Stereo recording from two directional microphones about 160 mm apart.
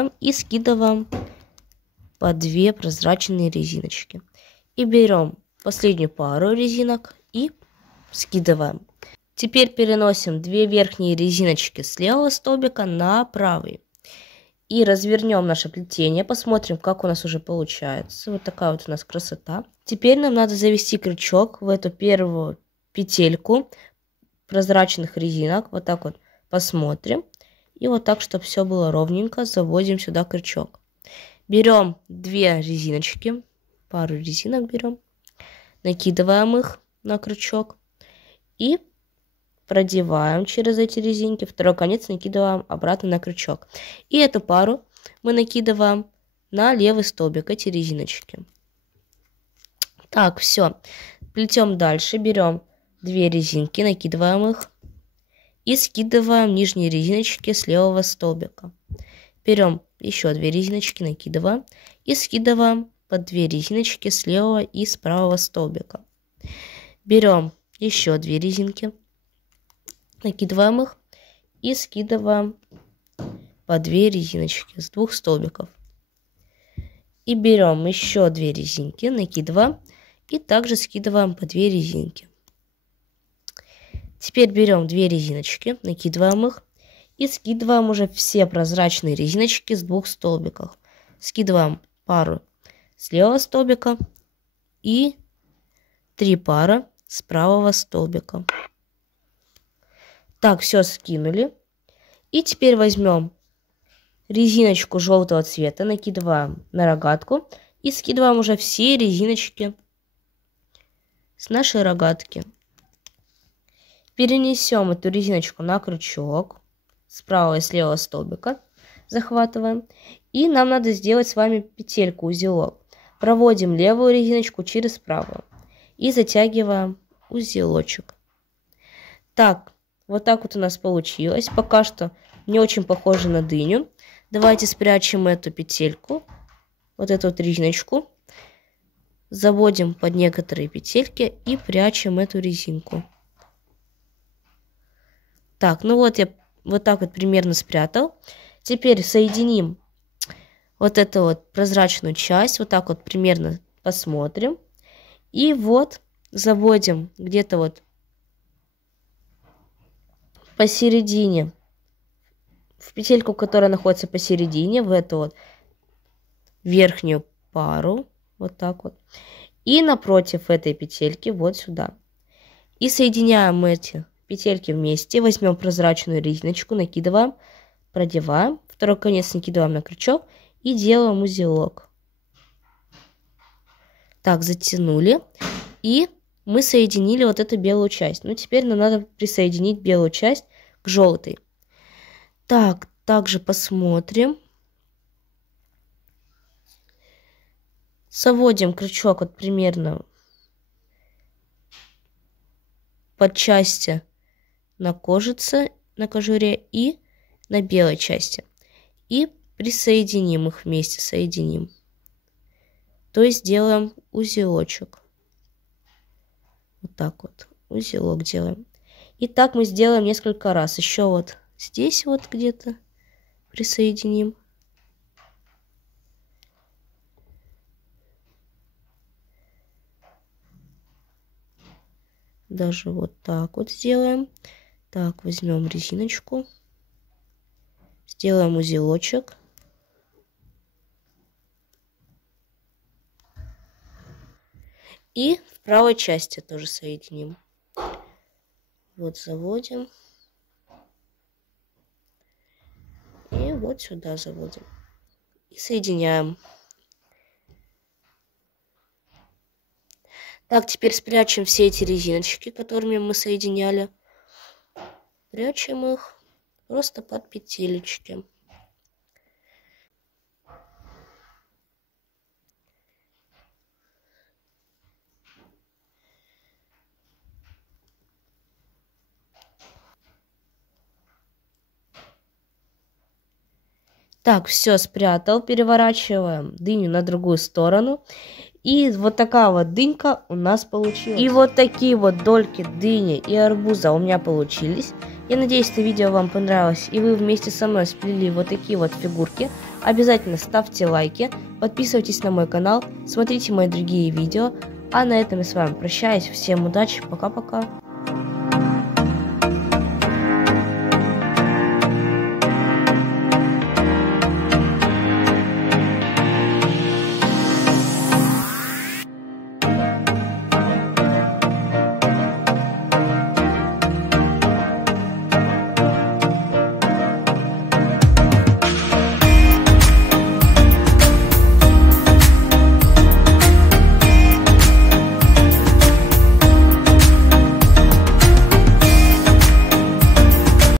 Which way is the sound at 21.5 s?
20° left (ahead or behind).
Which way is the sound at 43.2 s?
45° left (ahead or behind).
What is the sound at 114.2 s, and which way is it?
Speech, 20° left (ahead or behind).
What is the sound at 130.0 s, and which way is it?
Speech, 30° left (ahead or behind).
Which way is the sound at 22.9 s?
30° left (ahead or behind).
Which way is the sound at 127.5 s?
65° left (ahead or behind).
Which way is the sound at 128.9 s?
55° left (ahead or behind).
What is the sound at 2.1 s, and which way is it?
Speech, 55° left (ahead or behind).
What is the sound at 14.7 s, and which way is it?
Speech, 25° left (ahead or behind).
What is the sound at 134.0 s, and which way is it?
Speech, 60° left (ahead or behind).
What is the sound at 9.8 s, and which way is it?
Speech, 20° left (ahead or behind).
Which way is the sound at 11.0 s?
40° left (ahead or behind).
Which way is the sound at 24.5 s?
25° left (ahead or behind).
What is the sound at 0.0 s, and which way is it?
Speech, 55° left (ahead or behind).